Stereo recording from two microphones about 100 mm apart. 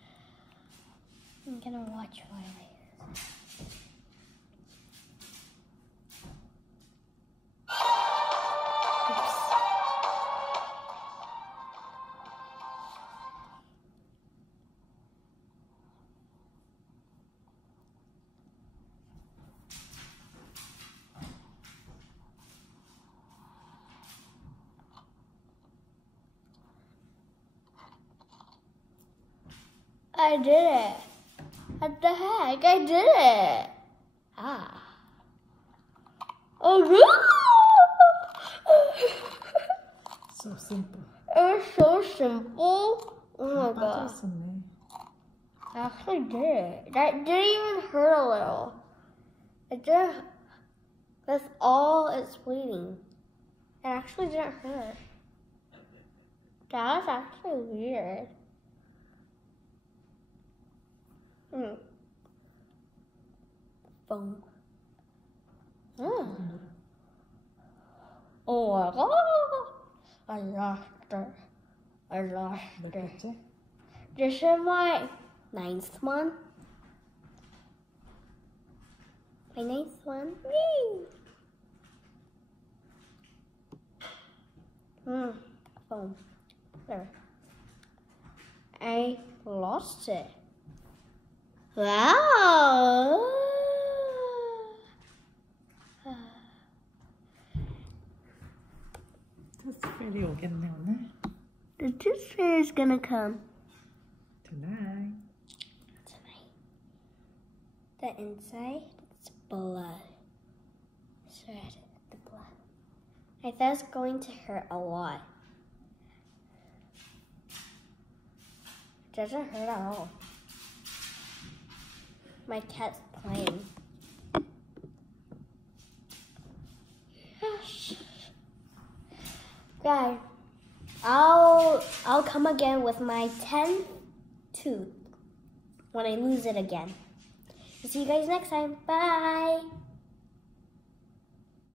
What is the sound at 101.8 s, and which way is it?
Speech, 10° left (ahead or behind).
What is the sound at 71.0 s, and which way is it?
A woman's voice, centre (ahead or behind).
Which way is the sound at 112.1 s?
15° left (ahead or behind).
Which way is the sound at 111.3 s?
Centre (ahead or behind).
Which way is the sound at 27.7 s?
10° left (ahead or behind).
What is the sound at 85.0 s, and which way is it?
Speech, 5° left (ahead or behind).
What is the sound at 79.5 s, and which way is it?
A child's voice, centre (ahead or behind).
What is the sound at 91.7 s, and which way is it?
A child's voice, centre (ahead or behind).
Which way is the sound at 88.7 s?
5° left (ahead or behind).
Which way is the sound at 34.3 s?
Centre (ahead or behind).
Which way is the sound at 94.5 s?
10° left (ahead or behind).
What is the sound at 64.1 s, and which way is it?
A woman's voice, centre (ahead or behind).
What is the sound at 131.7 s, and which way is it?
A woman's voice, 5° left (ahead or behind).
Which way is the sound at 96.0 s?
10° left (ahead or behind).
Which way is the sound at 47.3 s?
Centre (ahead or behind).